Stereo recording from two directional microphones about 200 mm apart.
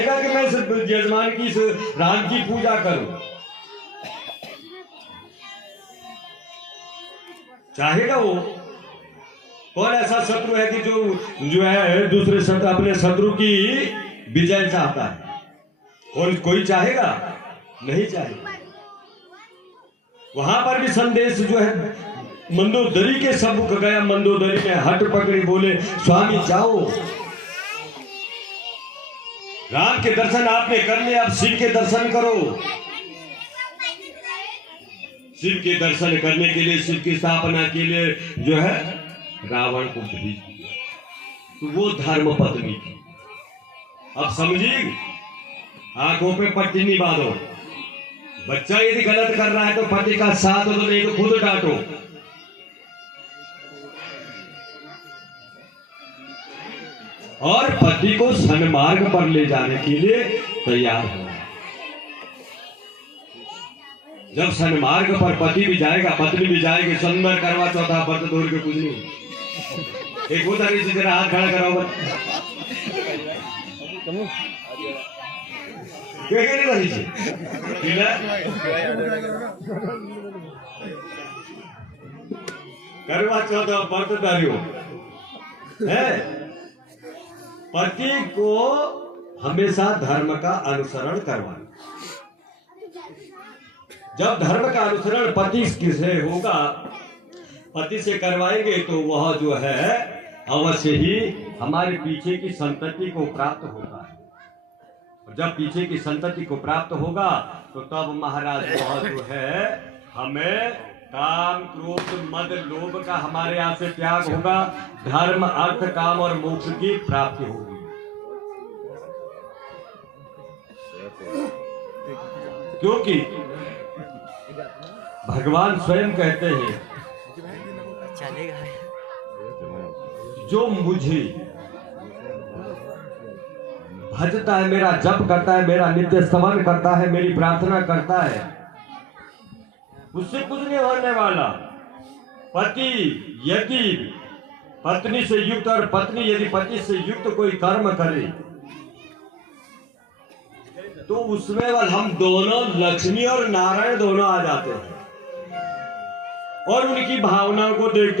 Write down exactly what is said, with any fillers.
कि मैं यजमान की राम की पूजा करूं, चाहेगा वो? कौन ऐसा शत्रु है कि जो जो है दूसरे शत्रु अपने शत्रु की विजय चाहता है? कौन कोई चाहेगा? नहीं चाहेगा। वहां पर भी संदेश जो है मंदोदरी के सम्मुख गया। मंदोदरी ने हट पकड़ी, बोले स्वामी जाओ, राम के दर्शन आपने कर लिए, अब शिव के दर्शन करो। शिव के दर्शन करने के लिए, शिव की स्थापना के लिए जो है रावण को भेज दिया। तो वो धर्म पत्नी थी। अब समझिए, आंखों पे पट्टी नहीं बांधो। बच्चा यदि गलत कर रहा है तो पति का साथ हो, तो नहीं तो खुद डांटो। और पति को सन्मार्ग पर ले जाने के लिए तैयार हो। जब सन्मार्ग पर पति भी जाएगा, पत्नी भी जाएगी, सुंदर करवा चौथा व्रत दूर के कुछ नहीं। एक होता नहीं से जरा हाथ खड़ा कराओ। करवा चौथा व्रतधारियों है, पति को हमेशा धर्म का अनुसरण करवाना। जब धर्म का अनुसरण पति से होगा, पति से करवाएंगे, तो वह जो है अवश्य ही हमारे पीछे की संतति को प्राप्त होगा। और जब पीछे की संतति को प्राप्त होगा तो तब महाराज वह जो है हमें काम क्रोध मद लोभ का हमारे यहाँ से त्याग होगा। धर्म अर्थ काम और मोक्ष की प्राप्ति होगी। क्योंकि भगवान स्वयं कहते हैं, जो मुझे भजता है, मेरा जप करता है, मेरा नित्य स्तवन करता है, मेरी प्रार्थना करता है, उससे कुछ नहीं होने वाला। पति यदि पत्नी से युक्त और पत्नी यदि पति से युक्त कोई कर्म करे तो उसमें हम दोनों लक्ष्मी और नारायण दोनों आ जाते हैं और उनकी भावनाओं को देखते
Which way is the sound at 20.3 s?
35° left (ahead or behind).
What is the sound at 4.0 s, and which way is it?
Music, 35° left (ahead or behind).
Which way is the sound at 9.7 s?
35° left (ahead or behind).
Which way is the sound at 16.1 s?
35° left (ahead or behind).